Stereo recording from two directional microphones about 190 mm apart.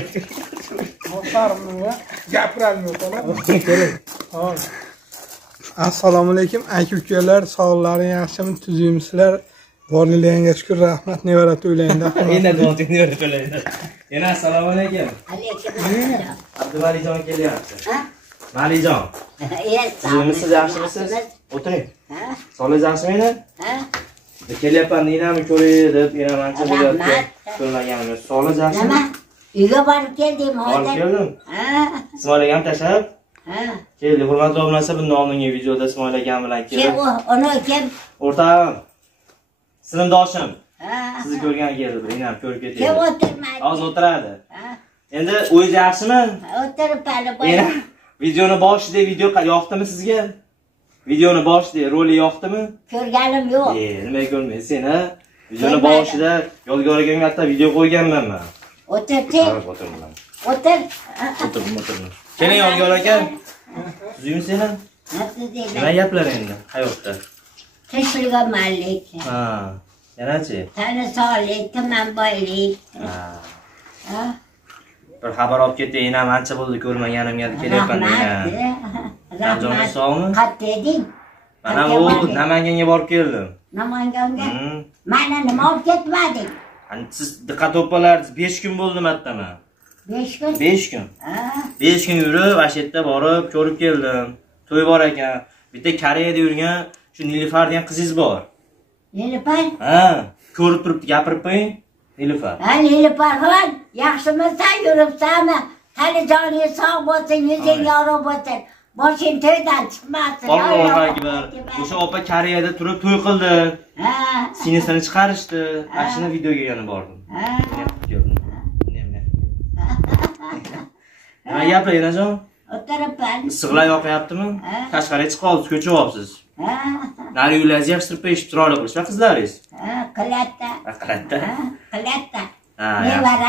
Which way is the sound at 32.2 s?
5° left (ahead or behind).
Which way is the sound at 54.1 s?
5° left (ahead or behind).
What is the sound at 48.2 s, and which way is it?
Speech, 5° left (ahead or behind).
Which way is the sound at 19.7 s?
5° right (ahead or behind).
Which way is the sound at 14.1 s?
60° right (ahead or behind).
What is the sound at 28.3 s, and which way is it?
Speech, centre (ahead or behind).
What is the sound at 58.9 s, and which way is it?
Speech, 15° right (ahead or behind).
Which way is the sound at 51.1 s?
5° left (ahead or behind).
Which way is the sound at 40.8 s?
10° right (ahead or behind).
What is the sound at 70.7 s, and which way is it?
Speech, centre (ahead or behind).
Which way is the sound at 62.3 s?
15° right (ahead or behind).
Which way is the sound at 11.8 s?
30° right (ahead or behind).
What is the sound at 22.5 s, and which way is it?
Speech, centre (ahead or behind).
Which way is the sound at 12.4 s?
60° right (ahead or behind).